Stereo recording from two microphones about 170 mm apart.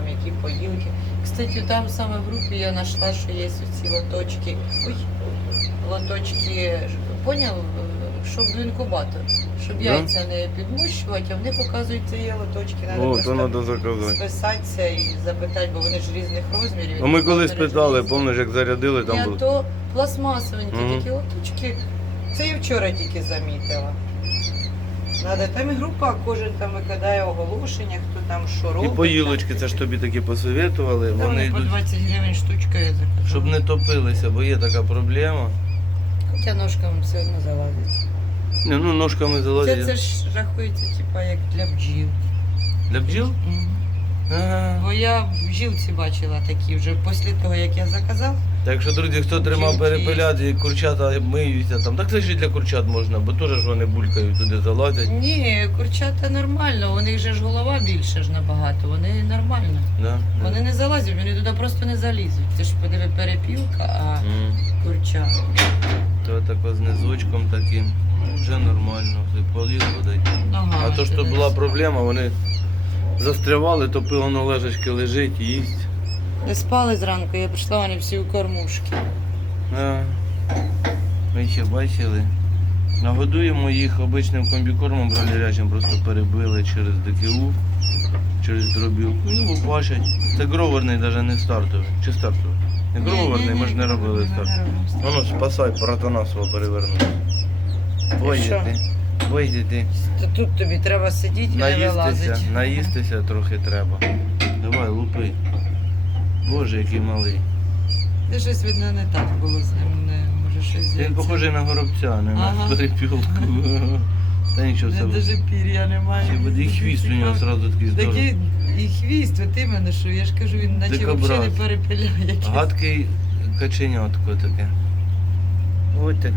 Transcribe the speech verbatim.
які поють. Кстати, там саме в групі я знайшла, що є ці лоточки. Ой, лоточки, поняв, щоб в інкубатор. Щоб яйця не підмущувати, а вони показують, це є лоточки. Треба О, просто то заказати. Списатися і запитати, бо вони ж різних розмірів. А ми колись питали, пам'ятаєш, як зарядили, там було. То пластмасовенькі угу. такі лоточки. Це я вчора тільки замітила. Надо, там і група, кожен там викидає оголошення, хто там що робить. І поїлочки, це ж тобі такі посоветували. Вони, вони йдуть, по двадцять гривень штучка я закупила. Щоб не топилися, бо є така проблема. Хоча ножками все одно залазить. Не, ну ножками залазить. Це, це ж рахується, типа, як для бджіл. Для бджіл? Mm. Ага. Бо я в бджілці бачила такі вже після того, як я заказав. Так що, друзі, хто тримав перепелят і курчата миються там, так це ж і для курчат можна, бо теж ж вони булькають, туди залазять. Ні, курчата нормально, у них же ж голова більше ж набагато, вони нормально. Да? Вони да. не залазять, вони туди просто не залізуть. Це ж подиви перепілка, а mm. курча. То тако з низочком таким, вже нормально, поліз води. Ага, а то, що була проблема, вони застрявали, то пило на лежачки лежить, їсть. Не спали зранку, я прийшла, вони всі у кормушки. А, ви ще бачили? Нагодуємо їх обичним комбікормом бройлерячим, просто перебили через ДКУ, через дробілку. Ну, бачать. Це гроверний, навіть не стартовий. Чи стартовий? Не гроверний, ми ж не робили старт. Воно спасай, братана свого перевернути. Пойди, пойди ти. Тут тобі треба сидіти і не вилазити. Наїстися трохи треба. Давай, лупи. Боже, який малий. Це щось, видно, не так було з ним, не, може щось з'їться. Він похожий на горобця, не ага. на перепілку. Та нічого себе. Навіть пір'я немає. І хвіст у нього одразу такий здоровий. І хвіст, от іменно, що я ж кажу, він наче взагалі не перепиляє. Гадкий каченятко таке. Ось таке.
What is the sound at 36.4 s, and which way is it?
Speech, 75° left (ahead or behind).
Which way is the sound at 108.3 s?
60° left (ahead or behind).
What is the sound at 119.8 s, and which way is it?
Music, 55° left (ahead or behind).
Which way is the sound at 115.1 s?
60° left (ahead or behind).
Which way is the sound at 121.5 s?
55° left (ahead or behind).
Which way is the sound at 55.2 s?
75° left (ahead or behind).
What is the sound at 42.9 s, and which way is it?
Speech, 5° left (ahead or behind).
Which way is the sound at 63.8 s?
90° left.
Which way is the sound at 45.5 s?
60° left (ahead or behind).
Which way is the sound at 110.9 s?
5° left (ahead or behind).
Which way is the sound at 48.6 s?
Centre (ahead or behind).